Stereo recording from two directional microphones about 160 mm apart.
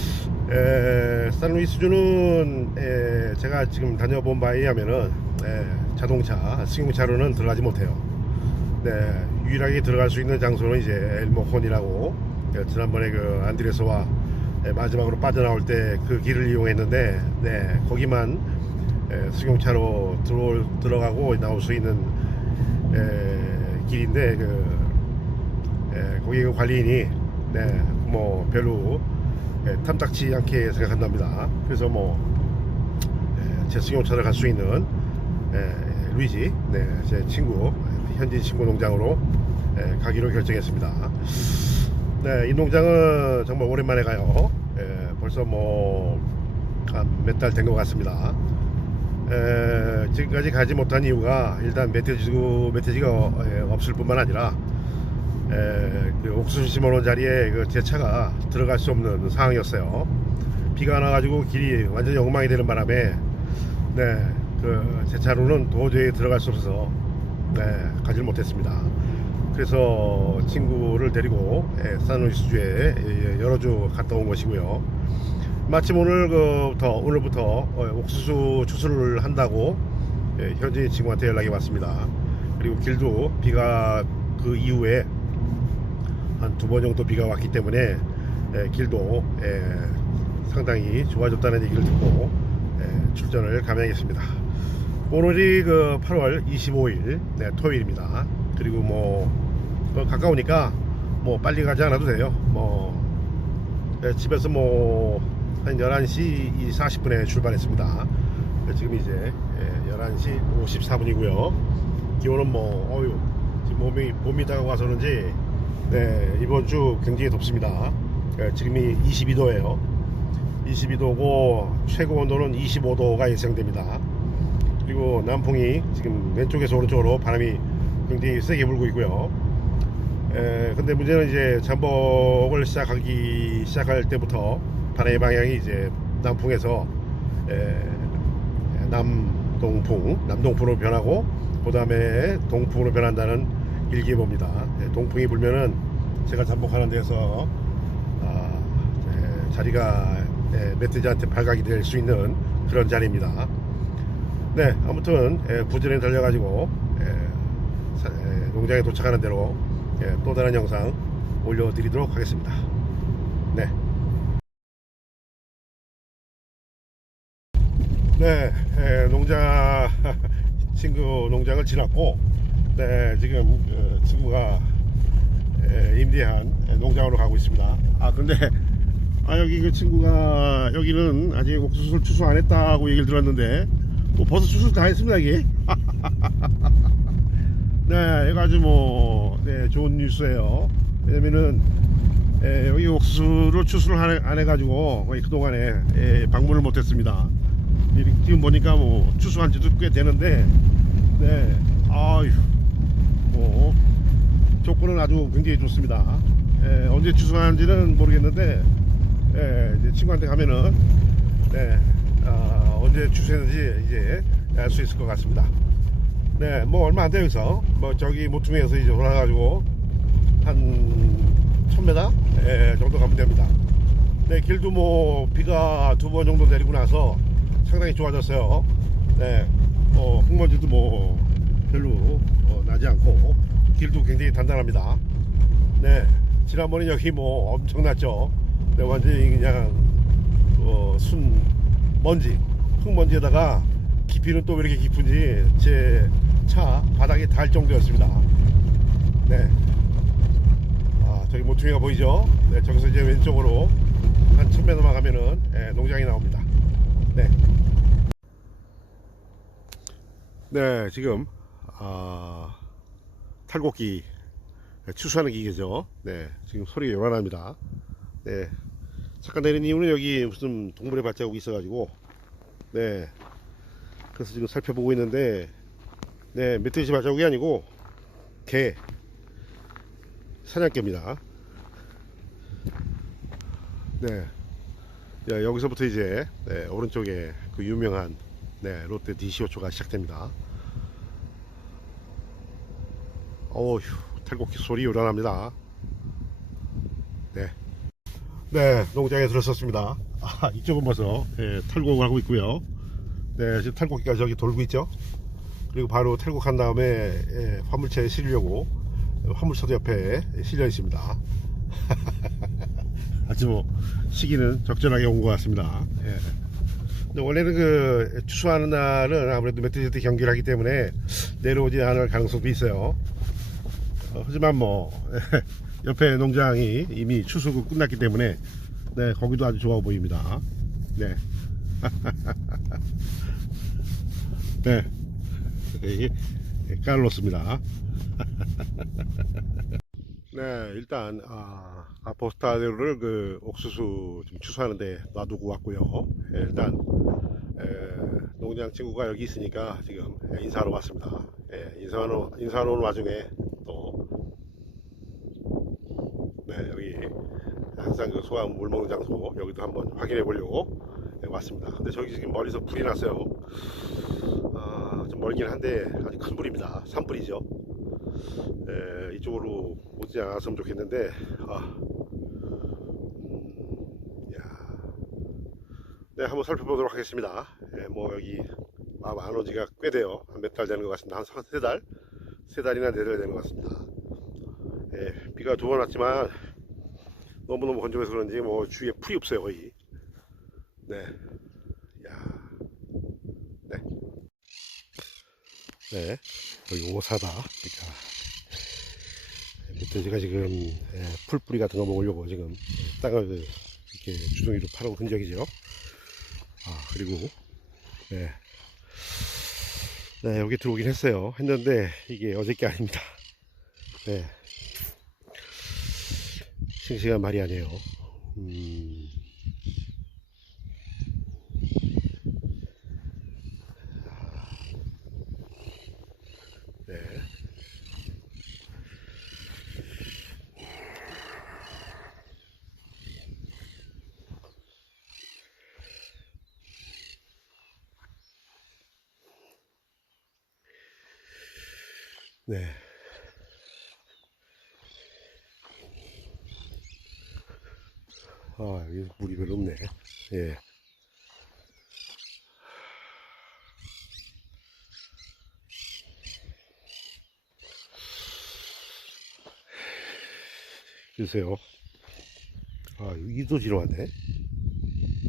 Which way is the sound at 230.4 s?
Centre (ahead or behind).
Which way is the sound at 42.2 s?
5° right (ahead or behind).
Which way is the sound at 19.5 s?
5° right (ahead or behind).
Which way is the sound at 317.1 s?
Centre (ahead or behind).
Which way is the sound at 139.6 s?
5° right (ahead or behind).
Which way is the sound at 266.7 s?
10° left (ahead or behind).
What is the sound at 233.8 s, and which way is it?
Speech, centre (ahead or behind).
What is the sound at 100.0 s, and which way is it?
Speech, 5° right (ahead or behind).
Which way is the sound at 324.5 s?
15° right (ahead or behind).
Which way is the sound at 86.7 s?
5° right (ahead or behind).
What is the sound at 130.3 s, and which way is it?
Speech, 10° right (ahead or behind).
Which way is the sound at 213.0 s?
10° right (ahead or behind).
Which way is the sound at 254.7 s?
5° right (ahead or behind).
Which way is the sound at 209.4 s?
10° left (ahead or behind).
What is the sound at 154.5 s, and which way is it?
Speech, 5° right (ahead or behind).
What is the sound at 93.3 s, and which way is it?
Speech, 5° right (ahead or behind).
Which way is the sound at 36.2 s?
5° right (ahead or behind).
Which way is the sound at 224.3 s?
10° right (ahead or behind).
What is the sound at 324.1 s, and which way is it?
Speech, 5° right (ahead or behind).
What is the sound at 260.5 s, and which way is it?
Speech, 10° right (ahead or behind).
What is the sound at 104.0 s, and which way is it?
Speech, centre (ahead or behind).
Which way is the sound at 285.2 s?
5° left (ahead or behind).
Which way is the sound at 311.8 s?
5° right (ahead or behind).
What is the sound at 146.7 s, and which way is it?
Speech, 25° right (ahead or behind).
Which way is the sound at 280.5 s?
5° left (ahead or behind).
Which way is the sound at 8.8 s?
5° right (ahead or behind).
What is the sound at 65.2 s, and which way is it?
Speech, 5° right (ahead or behind).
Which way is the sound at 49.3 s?
5° right (ahead or behind).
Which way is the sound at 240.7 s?
5° right (ahead or behind).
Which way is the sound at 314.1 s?
10° left (ahead or behind).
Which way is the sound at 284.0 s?
5° left (ahead or behind).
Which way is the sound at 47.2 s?
5° right (ahead or behind).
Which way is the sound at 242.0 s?
5° right (ahead or behind).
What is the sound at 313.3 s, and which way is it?
Speech, 10° right (ahead or behind).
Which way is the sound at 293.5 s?
Centre (ahead or behind).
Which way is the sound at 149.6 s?
5° right (ahead or behind).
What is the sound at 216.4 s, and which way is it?
Speech, 10° right (ahead or behind).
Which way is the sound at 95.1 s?
10° right (ahead or behind).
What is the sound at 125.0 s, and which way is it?
Speech, 5° right (ahead or behind).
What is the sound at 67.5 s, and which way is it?
Speech, 5° right (ahead or behind).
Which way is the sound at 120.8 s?
5° right (ahead or behind).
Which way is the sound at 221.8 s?
10° right (ahead or behind).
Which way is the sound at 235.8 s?
10° right (ahead or behind).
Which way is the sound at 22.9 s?
5° right (ahead or behind).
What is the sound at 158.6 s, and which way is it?
Speech, 5° right (ahead or behind).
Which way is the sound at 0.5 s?
5° right (ahead or behind).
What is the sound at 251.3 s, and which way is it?
Speech, 5° right (ahead or behind).